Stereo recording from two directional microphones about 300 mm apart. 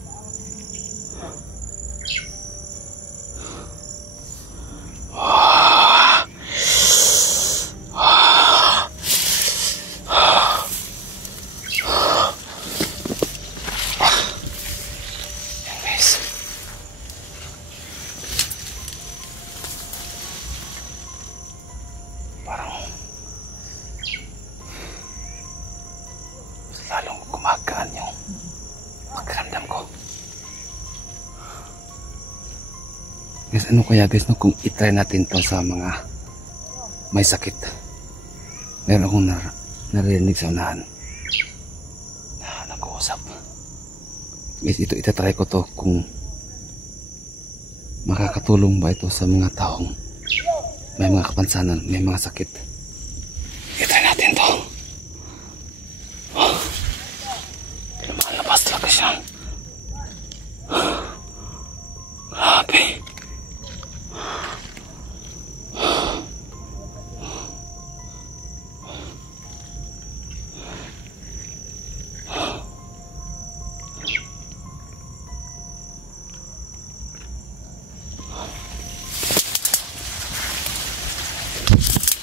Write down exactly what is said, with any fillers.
Lalong gumagaan yung pakiramdam ko. Guys, ano kaya guys no, kung itry natin to sa mga may sakit. Meron akong nar narinig sa unahan na nag-uusap. Guys, ito itatry ko to kung makakatulong ba ito sa mga taong may mga kapansanan, may mga sakit. Itry natin to. Lumalabas talaga siya. Grabe.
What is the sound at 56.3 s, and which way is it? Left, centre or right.
Snake, right.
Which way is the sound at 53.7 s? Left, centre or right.
Right.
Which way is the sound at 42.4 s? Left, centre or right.
Centre.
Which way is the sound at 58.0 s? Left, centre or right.
Centre.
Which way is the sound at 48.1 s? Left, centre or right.
Centre.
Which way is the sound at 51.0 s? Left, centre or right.
Centre.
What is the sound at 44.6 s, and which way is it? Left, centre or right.
Speech, centre.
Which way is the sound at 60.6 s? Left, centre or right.
Centre.